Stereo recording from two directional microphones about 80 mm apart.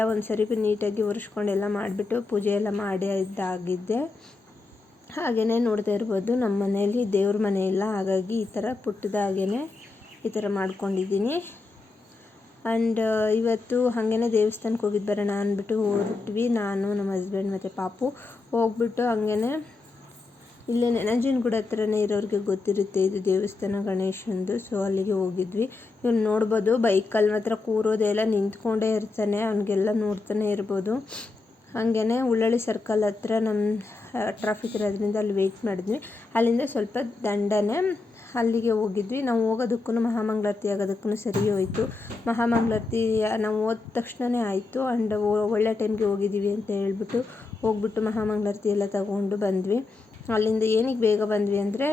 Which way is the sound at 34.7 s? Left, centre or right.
Left.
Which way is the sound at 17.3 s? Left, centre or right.
Left.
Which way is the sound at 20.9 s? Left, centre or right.
Left.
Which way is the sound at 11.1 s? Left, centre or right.
Left.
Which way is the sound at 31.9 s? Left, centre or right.
Left.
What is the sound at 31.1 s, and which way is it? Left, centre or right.
Speech, centre.